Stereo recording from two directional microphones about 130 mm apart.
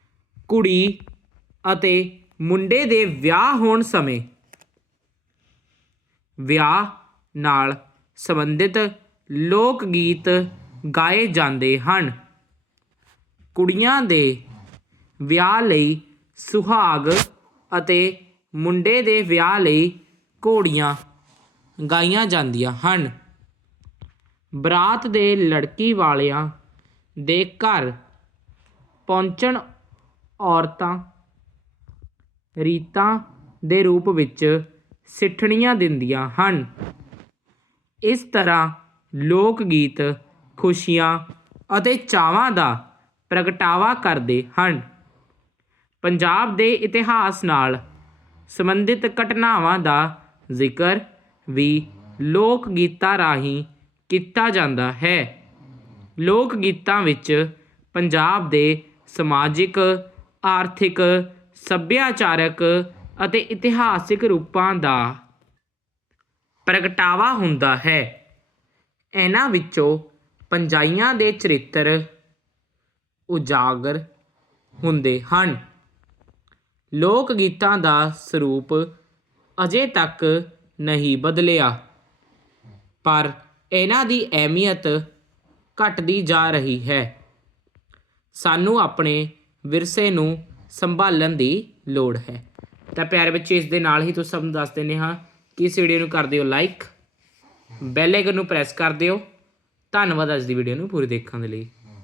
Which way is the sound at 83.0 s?
25° right (ahead or behind).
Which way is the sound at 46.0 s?
15° right (ahead or behind).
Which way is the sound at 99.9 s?
15° right (ahead or behind).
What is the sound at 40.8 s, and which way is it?
Speech, 15° right (ahead or behind).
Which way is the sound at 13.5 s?
25° right (ahead or behind).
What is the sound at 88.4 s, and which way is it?
Speech, 25° right (ahead or behind).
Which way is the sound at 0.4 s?
25° right (ahead or behind).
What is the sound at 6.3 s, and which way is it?
Speech, 20° right (ahead or behind).